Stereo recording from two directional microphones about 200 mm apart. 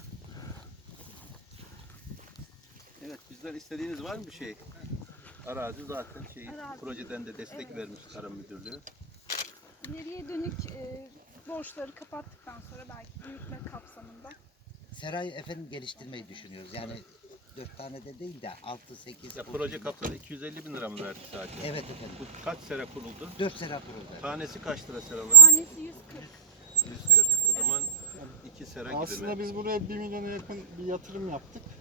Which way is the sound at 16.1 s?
25° left (ahead or behind).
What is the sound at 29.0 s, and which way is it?
Speech, 45° right (ahead or behind).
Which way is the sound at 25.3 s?
15° left (ahead or behind).